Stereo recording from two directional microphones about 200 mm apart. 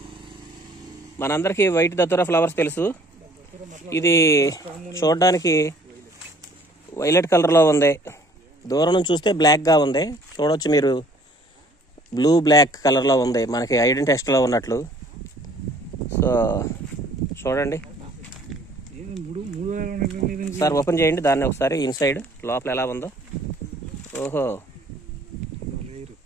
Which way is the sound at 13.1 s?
15° left (ahead or behind).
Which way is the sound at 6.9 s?
15° left (ahead or behind).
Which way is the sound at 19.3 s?
40° right (ahead or behind).